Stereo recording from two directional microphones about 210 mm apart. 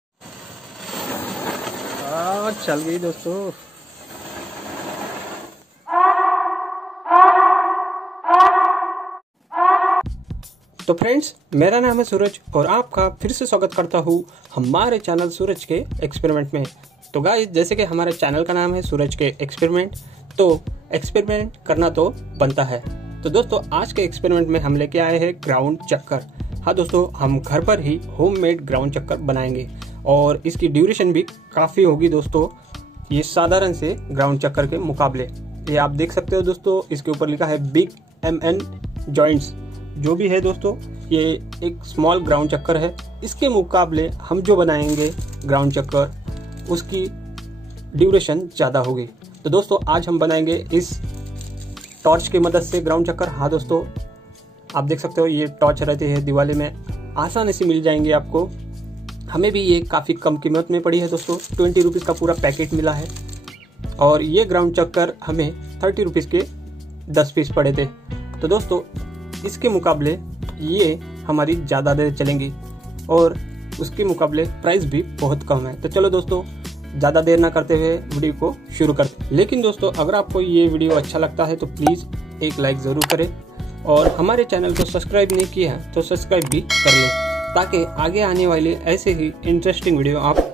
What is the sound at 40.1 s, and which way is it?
Speech, 35° right (ahead or behind).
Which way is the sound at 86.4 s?
Centre (ahead or behind).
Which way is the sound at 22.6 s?
25° right (ahead or behind).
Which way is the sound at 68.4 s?
15° right (ahead or behind).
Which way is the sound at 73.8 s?
15° right (ahead or behind).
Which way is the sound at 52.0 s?
15° right (ahead or behind).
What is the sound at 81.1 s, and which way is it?
Speech, 25° right (ahead or behind).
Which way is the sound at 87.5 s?
25° right (ahead or behind).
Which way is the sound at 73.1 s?
Centre (ahead or behind).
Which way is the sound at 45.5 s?
15° right (ahead or behind).